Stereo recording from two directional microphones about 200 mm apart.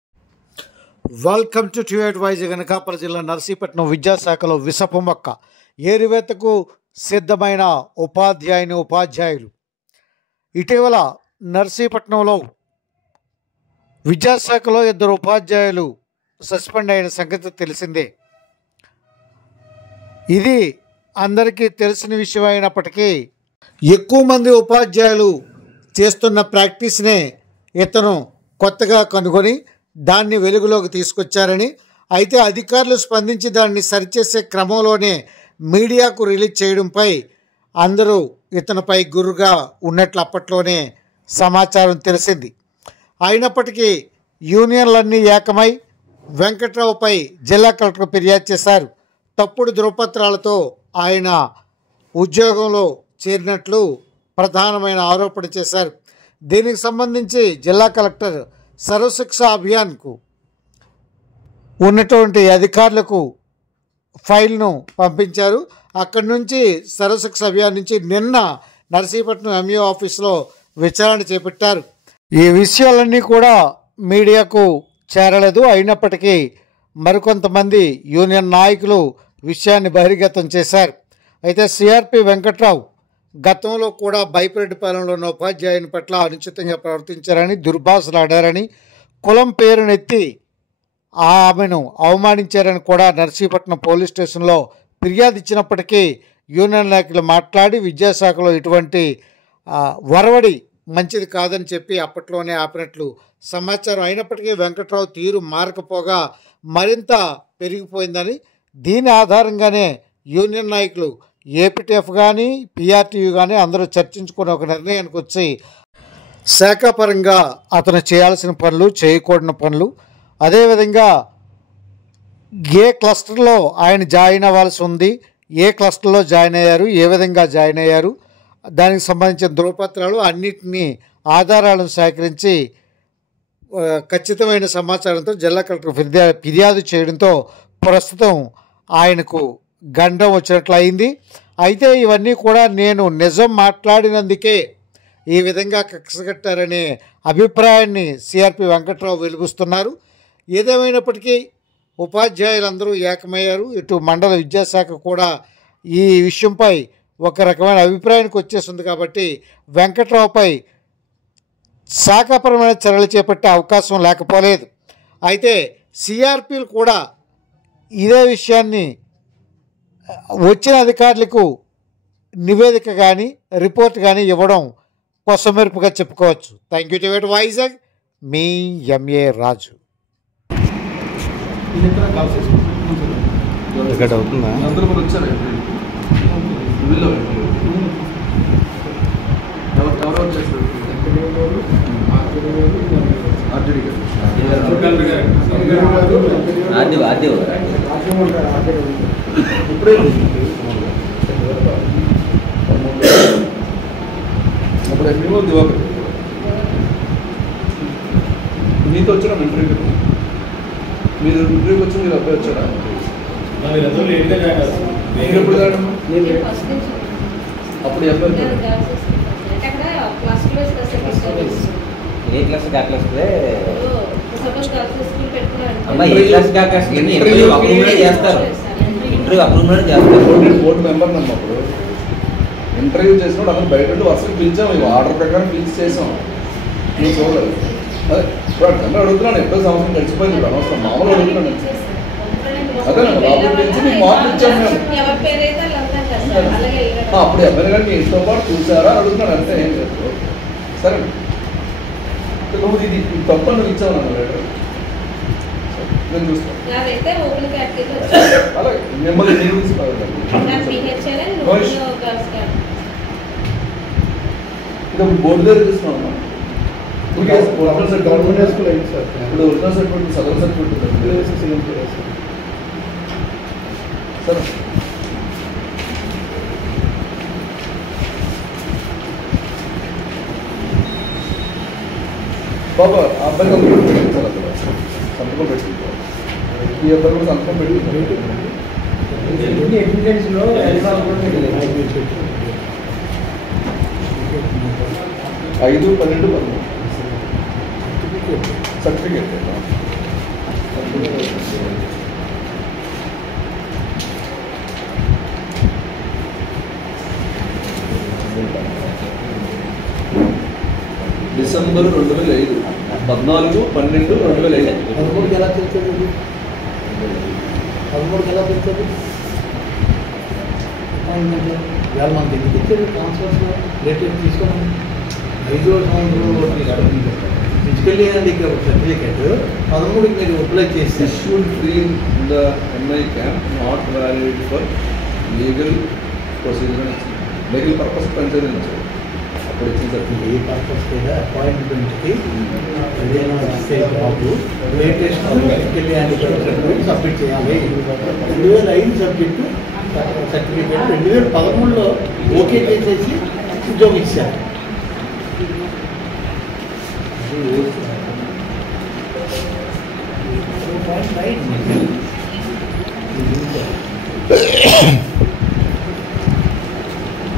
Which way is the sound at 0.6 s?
30° left (ahead or behind).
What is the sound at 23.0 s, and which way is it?
Speech, 45° left (ahead or behind).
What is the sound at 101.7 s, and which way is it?
Speech, centre (ahead or behind).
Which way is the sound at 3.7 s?
40° left (ahead or behind).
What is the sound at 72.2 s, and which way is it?
Speech, 45° left (ahead or behind).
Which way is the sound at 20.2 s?
50° left (ahead or behind).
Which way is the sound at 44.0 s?
30° left (ahead or behind).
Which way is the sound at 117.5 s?
45° left (ahead or behind).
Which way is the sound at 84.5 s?
Centre (ahead or behind).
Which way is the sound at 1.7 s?
Centre (ahead or behind).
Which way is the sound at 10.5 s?
40° left (ahead or behind).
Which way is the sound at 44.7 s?
35° left (ahead or behind).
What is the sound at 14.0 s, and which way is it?
Speech, 45° left (ahead or behind).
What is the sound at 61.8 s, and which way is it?
Speech, 30° left (ahead or behind).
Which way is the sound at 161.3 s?
40° left (ahead or behind).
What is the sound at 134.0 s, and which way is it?
Speech, 40° left (ahead or behind).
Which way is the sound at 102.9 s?
35° left (ahead or behind).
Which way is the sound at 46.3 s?
35° left (ahead or behind).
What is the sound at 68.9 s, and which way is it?
Speech, 25° left (ahead or behind).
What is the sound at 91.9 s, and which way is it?
Speech, 40° left (ahead or behind).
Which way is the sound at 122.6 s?
45° left (ahead or behind).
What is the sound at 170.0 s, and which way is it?
Speech, 40° left (ahead or behind).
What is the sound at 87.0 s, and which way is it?
Speech, 40° left (ahead or behind).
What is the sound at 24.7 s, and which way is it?
A man's voice, 40° left (ahead or behind).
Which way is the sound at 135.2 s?
Centre (ahead or behind).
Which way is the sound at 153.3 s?
40° left (ahead or behind).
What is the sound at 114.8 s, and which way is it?
A man's voice, 35° left (ahead or behind).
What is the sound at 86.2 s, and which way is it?
Speech, 40° left (ahead or behind).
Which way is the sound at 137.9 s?
40° left (ahead or behind).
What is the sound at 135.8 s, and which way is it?
Speech, 40° left (ahead or behind).